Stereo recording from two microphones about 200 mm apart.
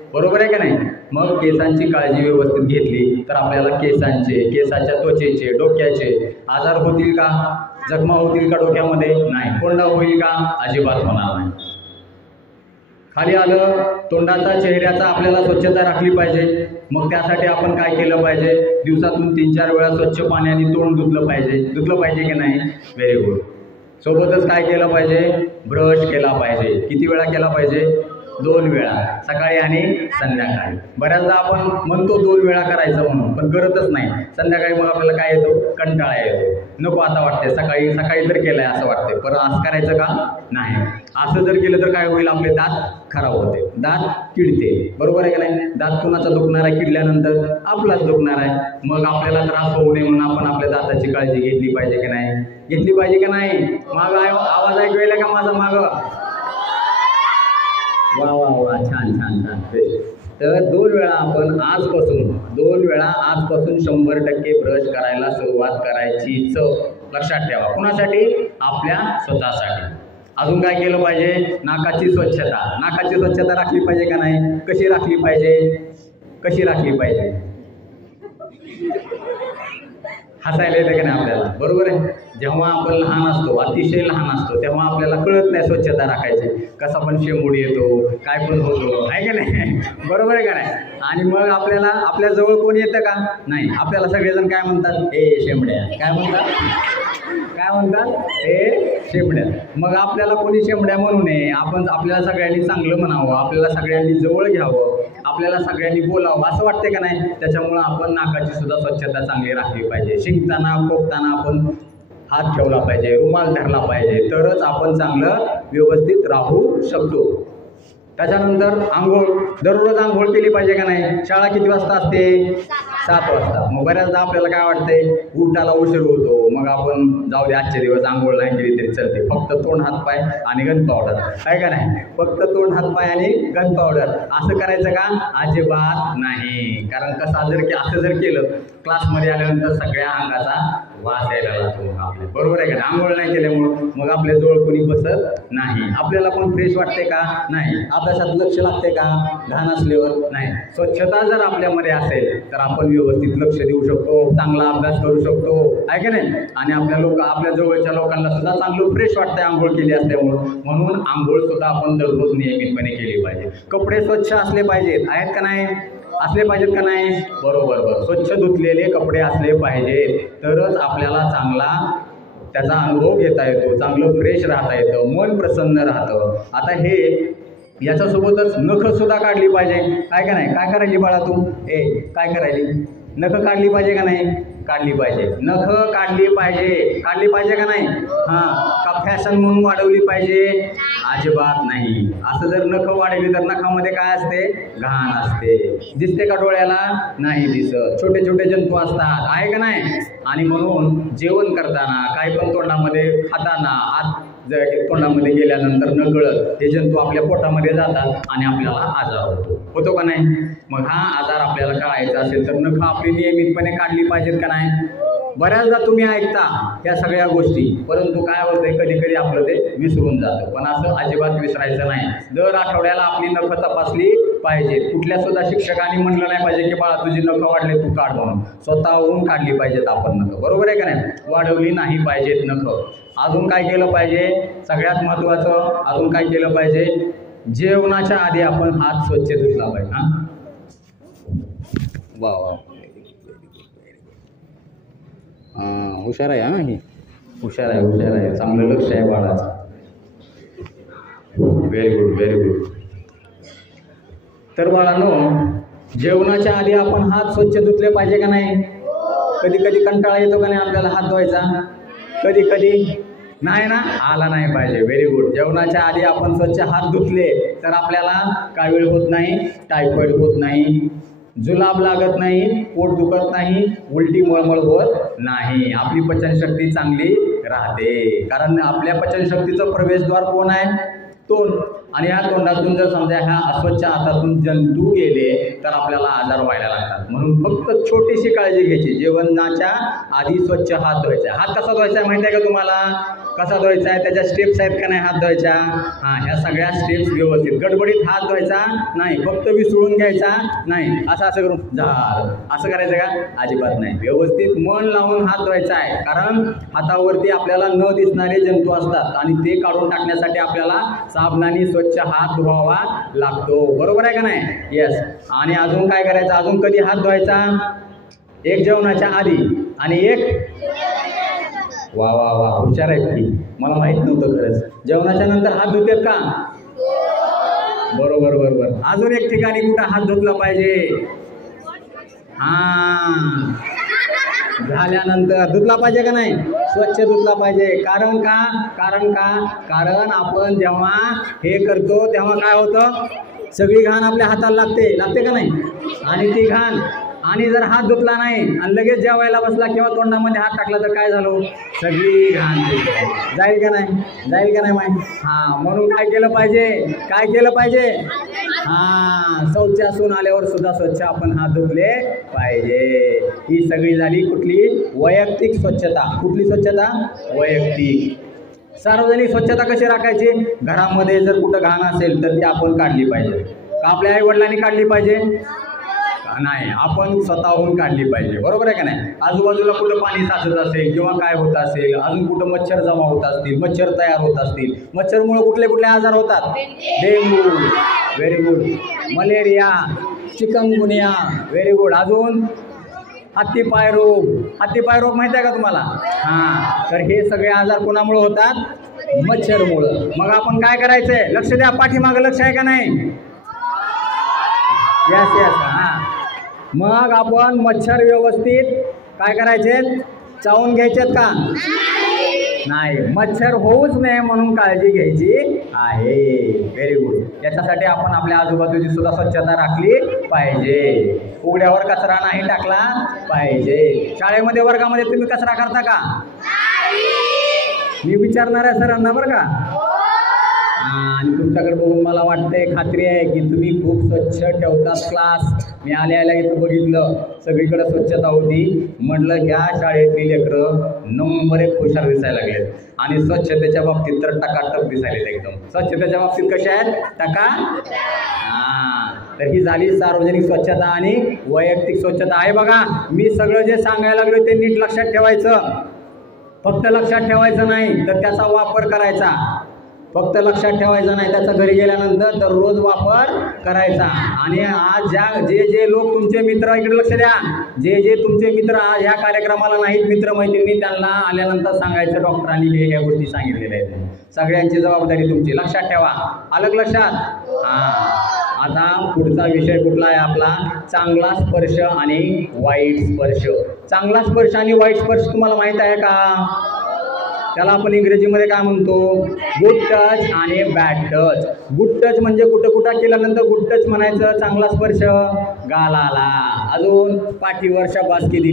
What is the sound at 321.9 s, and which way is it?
A man's voice, 45° left (ahead or behind).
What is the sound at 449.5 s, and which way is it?
A man's voice, 55° left (ahead or behind).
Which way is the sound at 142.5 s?
50° left (ahead or behind).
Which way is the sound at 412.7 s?
65° left (ahead or behind).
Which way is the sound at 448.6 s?
50° left (ahead or behind).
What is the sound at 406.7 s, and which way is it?
A man's voice, 65° left (ahead or behind).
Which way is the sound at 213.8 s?
65° left (ahead or behind).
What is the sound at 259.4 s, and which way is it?
A man's voice, 60° left (ahead or behind).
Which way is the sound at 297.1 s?
55° left (ahead or behind).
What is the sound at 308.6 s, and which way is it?
A man's voice, 50° left (ahead or behind).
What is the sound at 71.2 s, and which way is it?
A man's voice, 50° left (ahead or behind).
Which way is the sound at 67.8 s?
50° left (ahead or behind).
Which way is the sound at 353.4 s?
60° left (ahead or behind).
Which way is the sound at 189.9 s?
60° left (ahead or behind).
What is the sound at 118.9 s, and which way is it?
A man's voice, 55° left (ahead or behind).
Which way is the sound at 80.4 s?
55° left (ahead or behind).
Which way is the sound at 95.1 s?
60° left (ahead or behind).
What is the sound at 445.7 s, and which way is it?
A man's voice, 60° left (ahead or behind).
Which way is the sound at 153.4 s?
55° left (ahead or behind).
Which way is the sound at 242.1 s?
55° left (ahead or behind).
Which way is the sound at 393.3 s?
65° left (ahead or behind).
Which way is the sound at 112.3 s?
50° left (ahead or behind).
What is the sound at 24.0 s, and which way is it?
A man's voice, 50° left (ahead or behind).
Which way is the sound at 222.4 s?
55° left (ahead or behind).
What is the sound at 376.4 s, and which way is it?
A man's voice, 60° left (ahead or behind).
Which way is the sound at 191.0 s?
55° left (ahead or behind).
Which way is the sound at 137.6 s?
55° left (ahead or behind).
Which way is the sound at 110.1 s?
50° left (ahead or behind).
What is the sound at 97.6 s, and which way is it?
A man's voice, 60° left (ahead or behind).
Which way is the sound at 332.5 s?
60° left (ahead or behind).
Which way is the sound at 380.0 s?
50° left (ahead or behind).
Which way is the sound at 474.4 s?
60° left (ahead or behind).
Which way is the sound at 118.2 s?
55° left (ahead or behind).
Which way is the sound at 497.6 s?
65° left (ahead or behind).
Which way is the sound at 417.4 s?
60° left (ahead or behind).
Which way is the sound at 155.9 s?
65° left (ahead or behind).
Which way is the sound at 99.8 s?
55° left (ahead or behind).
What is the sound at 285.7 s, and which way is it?
A man's voice, 60° left (ahead or behind).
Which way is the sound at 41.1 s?
45° left (ahead or behind).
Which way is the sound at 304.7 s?
60° left (ahead or behind).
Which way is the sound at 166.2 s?
65° left (ahead or behind).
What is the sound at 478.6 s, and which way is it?
A man's voice, 60° left (ahead or behind).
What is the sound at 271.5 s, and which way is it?
A man's voice, 50° left (ahead or behind).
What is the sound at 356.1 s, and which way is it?
A man's voice, 65° left (ahead or behind).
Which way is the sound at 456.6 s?
60° left (ahead or behind).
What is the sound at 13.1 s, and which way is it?
A man's voice, 50° left (ahead or behind).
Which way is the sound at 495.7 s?
50° left (ahead or behind).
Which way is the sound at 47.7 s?
50° left (ahead or behind).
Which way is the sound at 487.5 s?
55° left (ahead or behind).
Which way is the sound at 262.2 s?
55° left (ahead or behind).